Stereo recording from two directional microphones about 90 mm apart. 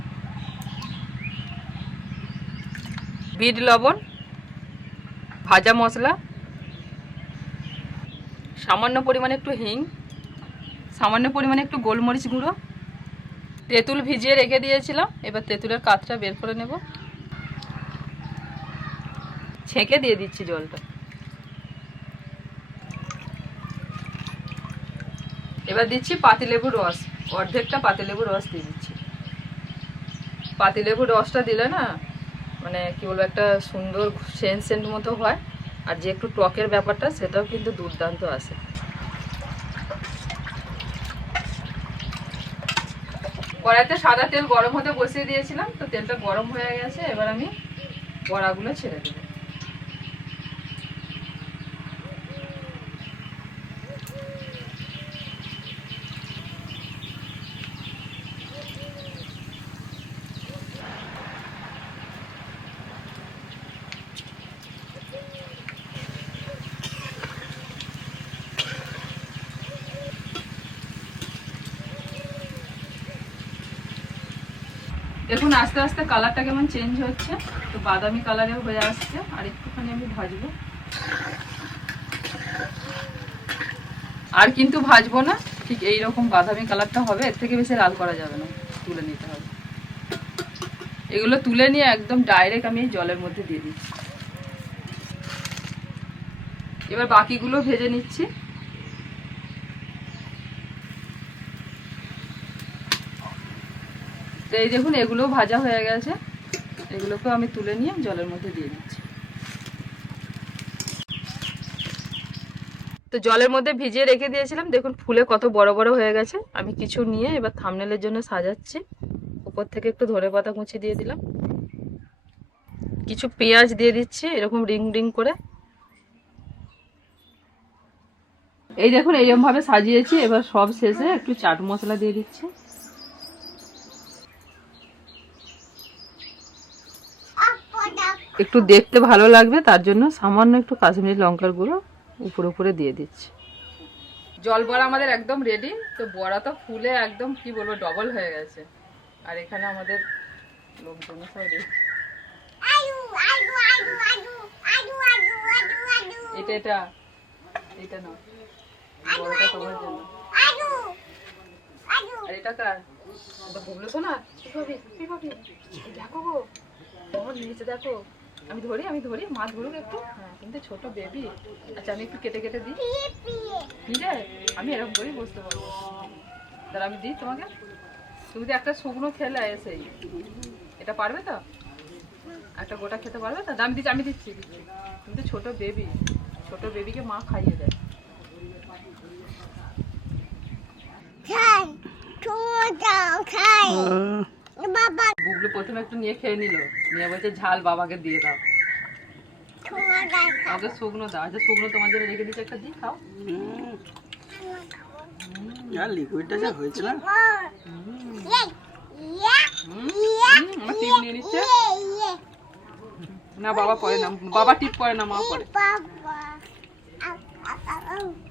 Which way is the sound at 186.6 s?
Centre (ahead or behind).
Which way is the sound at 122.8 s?
Centre (ahead or behind).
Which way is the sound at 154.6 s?
15° left (ahead or behind).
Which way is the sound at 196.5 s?
Centre (ahead or behind).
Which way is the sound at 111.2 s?
Centre (ahead or behind).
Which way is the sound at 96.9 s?
Centre (ahead or behind).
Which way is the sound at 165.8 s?
Centre (ahead or behind).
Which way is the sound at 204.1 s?
5° right (ahead or behind).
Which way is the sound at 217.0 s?
5° right (ahead or behind).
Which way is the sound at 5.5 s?
5° right (ahead or behind).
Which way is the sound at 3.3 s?
Centre (ahead or behind).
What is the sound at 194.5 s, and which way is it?
A child's voice, 10° right (ahead or behind).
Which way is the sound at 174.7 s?
5° left (ahead or behind).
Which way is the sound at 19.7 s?
15° right (ahead or behind).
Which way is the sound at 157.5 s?
5° left (ahead or behind).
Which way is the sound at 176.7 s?
10° left (ahead or behind).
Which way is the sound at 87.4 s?
10° left (ahead or behind).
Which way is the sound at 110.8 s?
20° right (ahead or behind).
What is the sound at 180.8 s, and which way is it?
Speech, centre (ahead or behind).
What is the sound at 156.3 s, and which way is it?
Speech, 5° left (ahead or behind).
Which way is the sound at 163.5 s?
10° left (ahead or behind).